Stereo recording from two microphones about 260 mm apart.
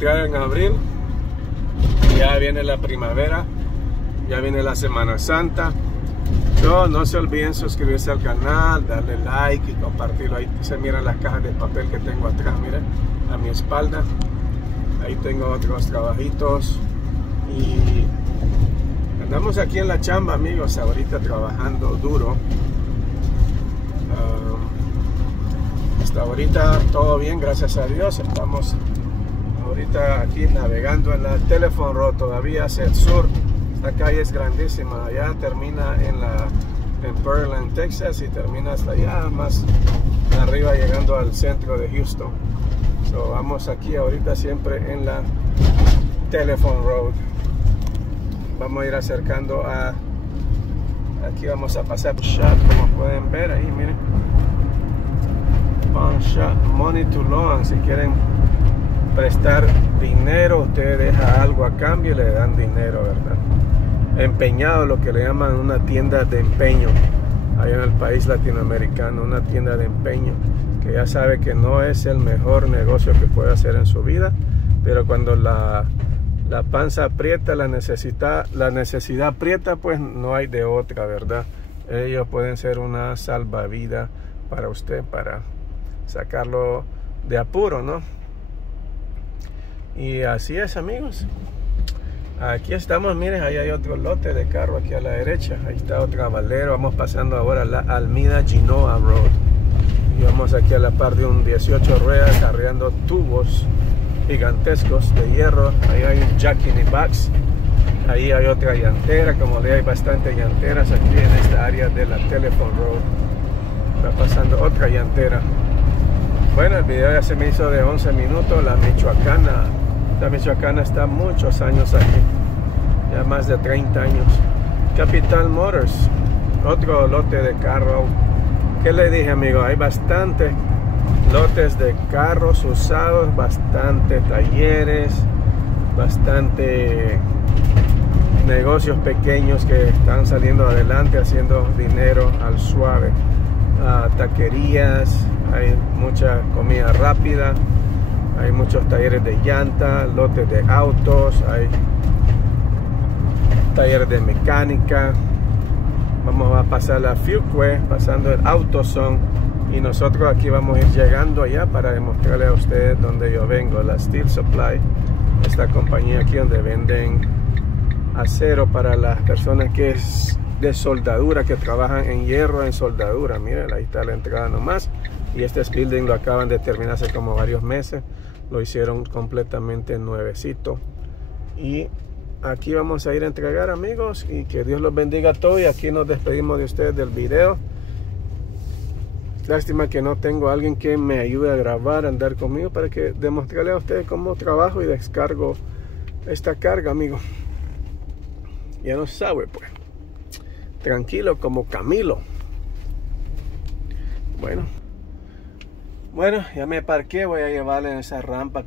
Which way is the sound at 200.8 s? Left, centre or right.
Centre.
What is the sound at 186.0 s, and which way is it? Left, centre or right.
Speech, centre.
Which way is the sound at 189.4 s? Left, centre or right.
Centre.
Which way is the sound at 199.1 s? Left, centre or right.
Centre.